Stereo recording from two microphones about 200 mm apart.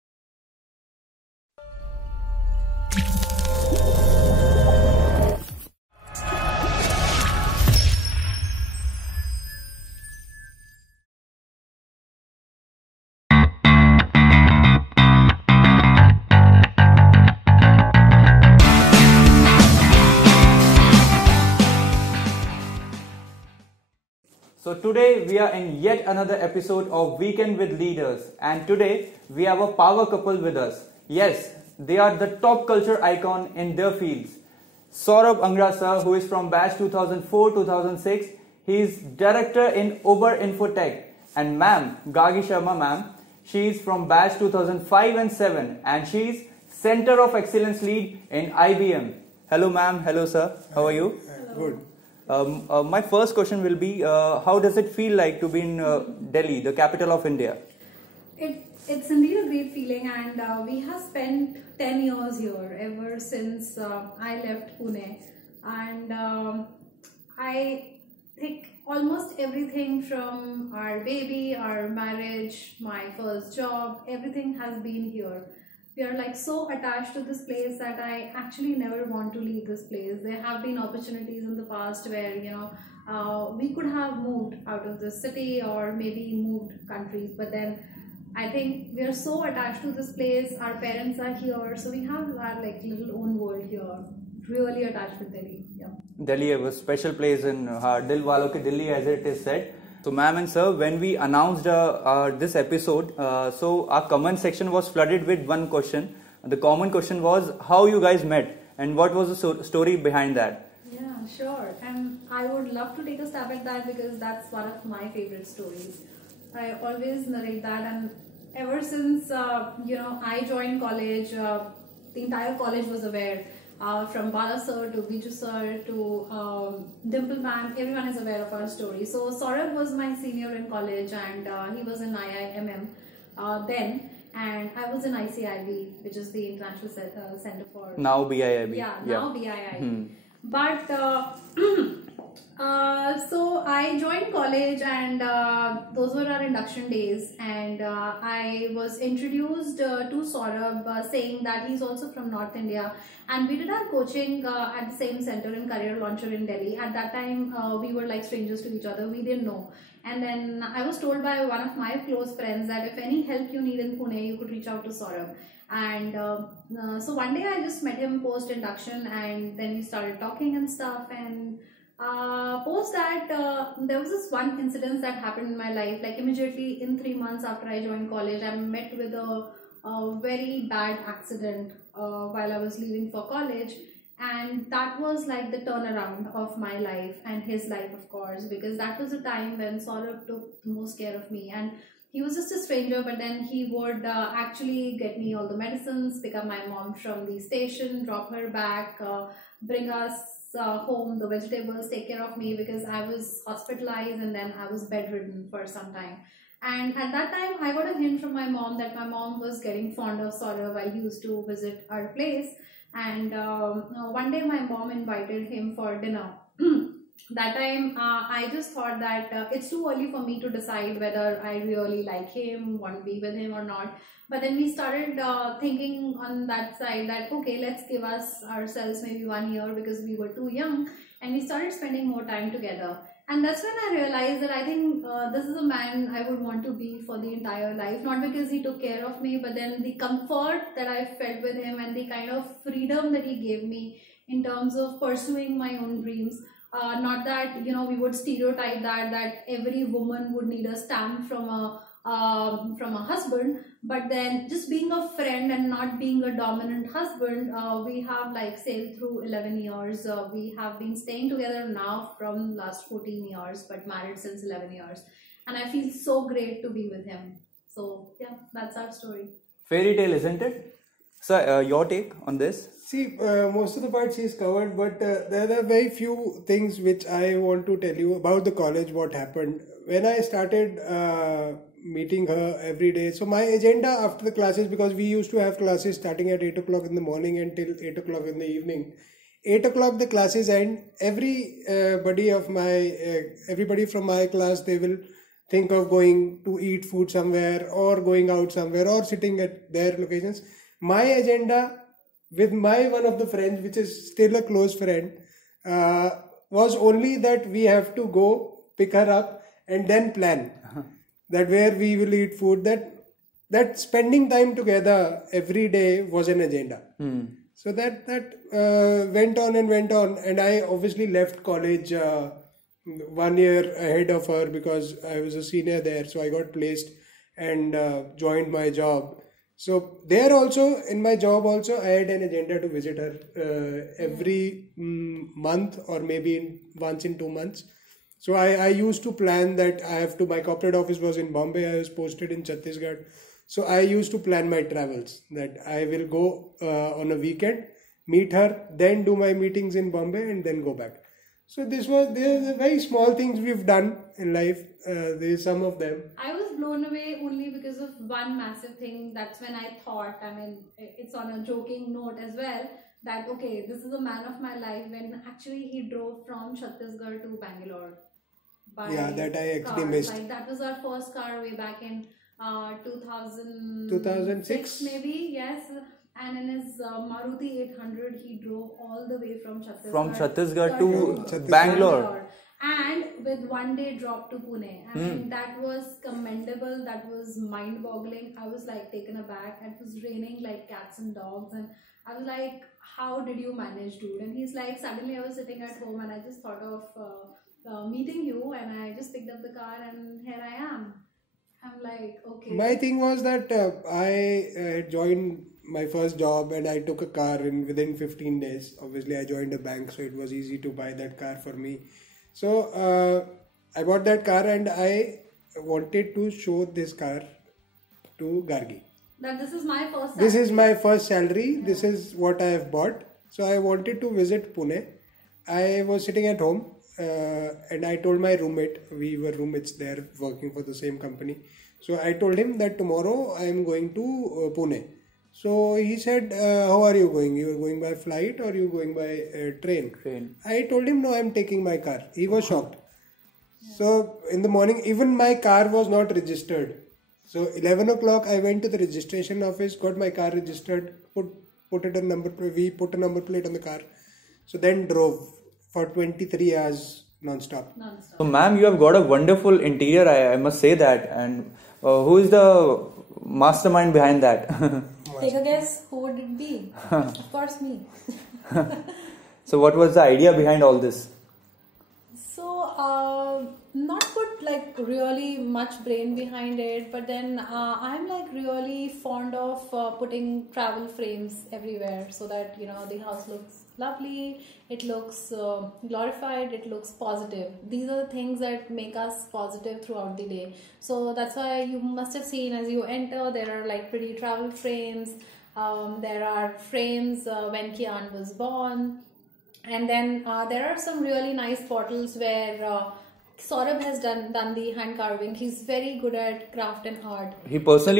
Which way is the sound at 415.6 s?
25° left (ahead or behind).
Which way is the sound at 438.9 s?
25° left (ahead or behind).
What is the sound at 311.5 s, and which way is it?
A man's voice, 25° left (ahead or behind).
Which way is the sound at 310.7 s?
20° left (ahead or behind).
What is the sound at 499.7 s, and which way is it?
A woman's voice, 20° right (ahead or behind).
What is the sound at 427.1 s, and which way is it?
A woman's voice, 45° left (ahead or behind).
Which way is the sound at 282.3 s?
25° left (ahead or behind).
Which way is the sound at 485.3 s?
25° right (ahead or behind).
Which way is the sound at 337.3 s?
45° left (ahead or behind).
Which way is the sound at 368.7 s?
45° left (ahead or behind).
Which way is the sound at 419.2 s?
45° left (ahead or behind).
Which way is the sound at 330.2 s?
25° left (ahead or behind).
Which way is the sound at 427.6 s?
25° left (ahead or behind).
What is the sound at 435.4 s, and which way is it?
A man's voice, 25° left (ahead or behind).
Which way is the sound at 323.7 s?
25° left (ahead or behind).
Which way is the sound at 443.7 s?
25° left (ahead or behind).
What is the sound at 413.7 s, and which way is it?
Mantra, 45° left (ahead or behind).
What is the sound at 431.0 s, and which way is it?
A man's voice, 35° left (ahead or behind).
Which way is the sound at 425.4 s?
25° left (ahead or behind).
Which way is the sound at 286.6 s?
45° left (ahead or behind).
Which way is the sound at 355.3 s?
40° left (ahead or behind).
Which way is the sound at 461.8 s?
10° left (ahead or behind).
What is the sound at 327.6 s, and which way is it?
Speech, 30° left (ahead or behind).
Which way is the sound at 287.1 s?
25° left (ahead or behind).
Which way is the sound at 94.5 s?
45° left (ahead or behind).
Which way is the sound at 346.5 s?
25° left (ahead or behind).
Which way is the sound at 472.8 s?
25° right (ahead or behind).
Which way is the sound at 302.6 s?
30° left (ahead or behind).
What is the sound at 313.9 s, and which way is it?
A man's voice, 25° left (ahead or behind).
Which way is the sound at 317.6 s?
30° left (ahead or behind).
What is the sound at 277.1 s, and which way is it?
Speech, 30° left (ahead or behind).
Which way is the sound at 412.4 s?
25° left (ahead or behind).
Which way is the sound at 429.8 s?
30° left (ahead or behind).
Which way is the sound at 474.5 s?
25° right (ahead or behind).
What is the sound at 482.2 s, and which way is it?
A woman's voice, 25° right (ahead or behind).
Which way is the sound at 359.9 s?
45° left (ahead or behind).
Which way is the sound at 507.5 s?
10° left (ahead or behind).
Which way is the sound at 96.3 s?
10° left (ahead or behind).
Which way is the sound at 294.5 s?
45° left (ahead or behind).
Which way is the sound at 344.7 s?
45° left (ahead or behind).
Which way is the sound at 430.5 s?
45° left (ahead or behind).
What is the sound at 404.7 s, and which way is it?
A man's voice, 25° left (ahead or behind).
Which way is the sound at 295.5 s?
30° left (ahead or behind).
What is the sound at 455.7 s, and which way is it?
Speech, 25° left (ahead or behind).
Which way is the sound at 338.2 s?
25° left (ahead or behind).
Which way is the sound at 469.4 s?
10° left (ahead or behind).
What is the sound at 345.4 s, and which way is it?
Speech, 25° left (ahead or behind).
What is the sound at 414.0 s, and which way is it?
A man's voice, 25° left (ahead or behind).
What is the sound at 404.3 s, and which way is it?
Mantra, 45° left (ahead or behind).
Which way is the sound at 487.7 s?
25° right (ahead or behind).